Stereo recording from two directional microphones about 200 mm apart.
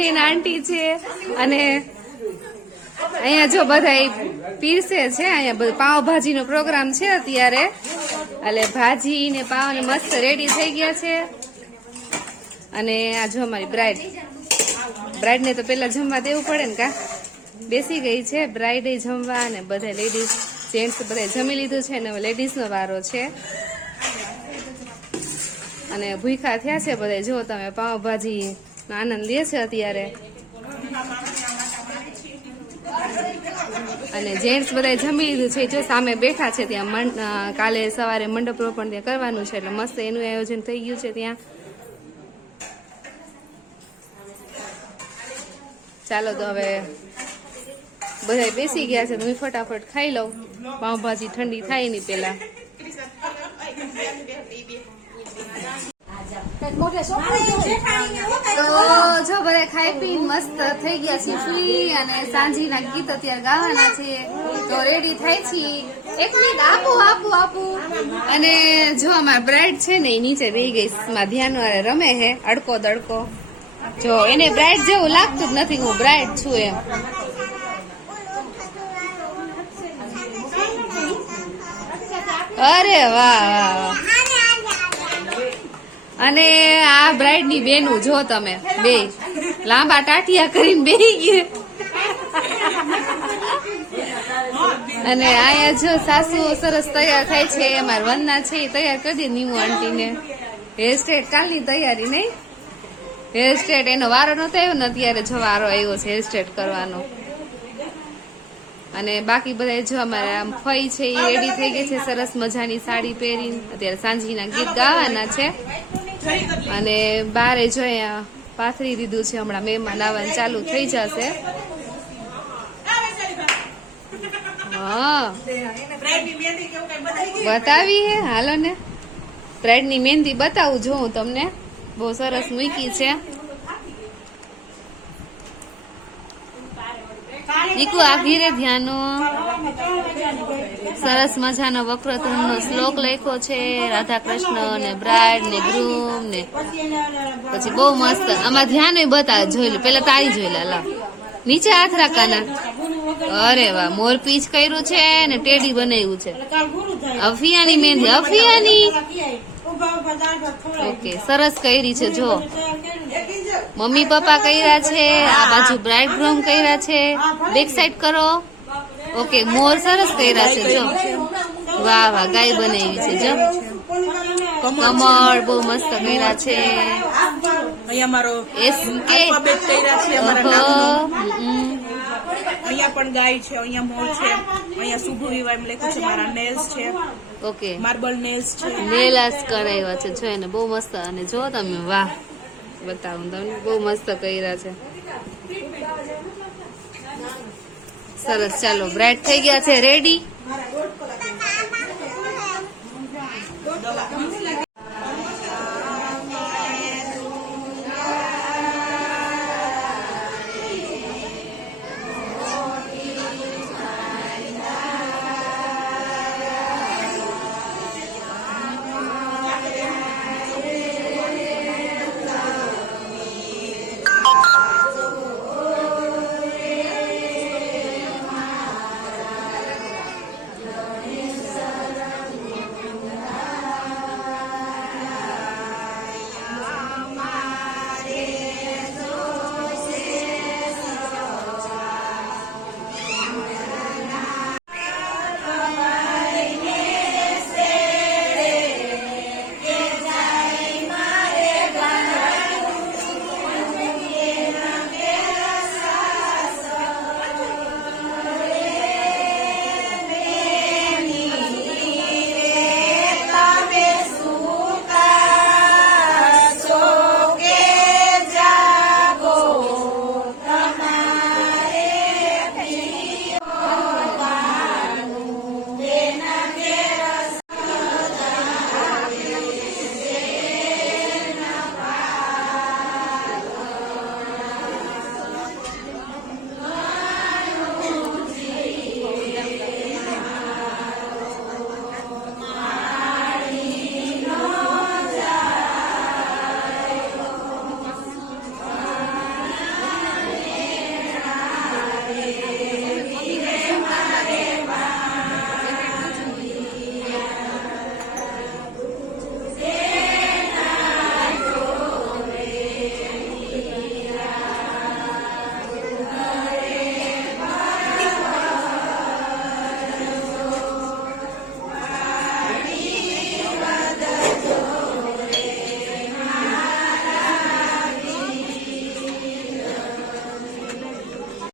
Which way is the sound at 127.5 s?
Centre (ahead or behind).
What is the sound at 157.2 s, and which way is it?
Speech, centre (ahead or behind).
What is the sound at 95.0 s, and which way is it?
A woman's voice, 5° right (ahead or behind).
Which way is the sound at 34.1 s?
Centre (ahead or behind).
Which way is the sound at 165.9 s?
Centre (ahead or behind).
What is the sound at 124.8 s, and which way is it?
A woman's voice, centre (ahead or behind).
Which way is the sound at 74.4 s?
5° left (ahead or behind).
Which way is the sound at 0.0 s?
5° left (ahead or behind).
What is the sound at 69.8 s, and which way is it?
A woman's voice, 35° left (ahead or behind).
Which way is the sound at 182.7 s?
30° left (ahead or behind).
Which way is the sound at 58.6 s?
15° left (ahead or behind).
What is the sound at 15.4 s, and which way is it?
A woman's voice, centre (ahead or behind).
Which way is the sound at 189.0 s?
Centre (ahead or behind).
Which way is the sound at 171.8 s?
5° left (ahead or behind).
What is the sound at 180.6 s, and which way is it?
Child singing, 5° left (ahead or behind).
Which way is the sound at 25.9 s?
Centre (ahead or behind).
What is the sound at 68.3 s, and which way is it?
A woman's voice, 40° left (ahead or behind).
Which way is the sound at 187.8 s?
30° left (ahead or behind).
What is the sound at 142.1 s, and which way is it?
Speech, 5° left (ahead or behind).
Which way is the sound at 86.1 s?
10° left (ahead or behind).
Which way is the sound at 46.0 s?
Centre (ahead or behind).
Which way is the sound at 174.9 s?
5° left (ahead or behind).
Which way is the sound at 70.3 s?
10° left (ahead or behind).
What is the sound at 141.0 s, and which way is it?
A woman's voice, 5° left (ahead or behind).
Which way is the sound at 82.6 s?
Centre (ahead or behind).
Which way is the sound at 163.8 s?
Centre (ahead or behind).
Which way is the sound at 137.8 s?
5° left (ahead or behind).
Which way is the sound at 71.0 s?
Centre (ahead or behind).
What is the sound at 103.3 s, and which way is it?
A woman's voice, centre (ahead or behind).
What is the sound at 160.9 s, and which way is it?
Speech, centre (ahead or behind).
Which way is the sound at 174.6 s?
20° left (ahead or behind).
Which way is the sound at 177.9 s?
25° left (ahead or behind).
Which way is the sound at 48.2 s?
Centre (ahead or behind).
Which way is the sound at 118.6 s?
Centre (ahead or behind).